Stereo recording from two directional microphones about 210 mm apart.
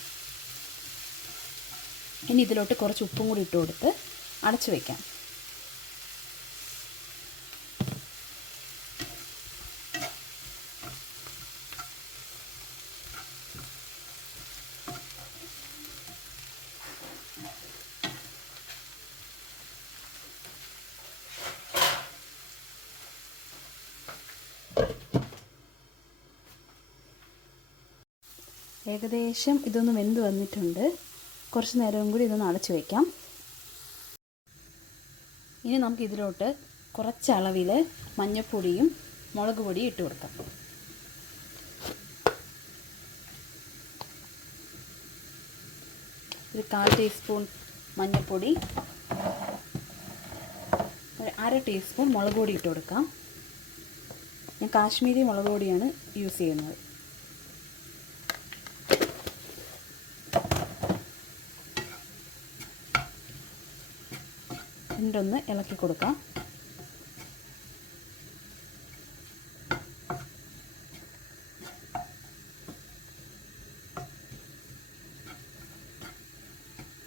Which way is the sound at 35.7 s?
30° left (ahead or behind).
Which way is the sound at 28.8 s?
15° left (ahead or behind).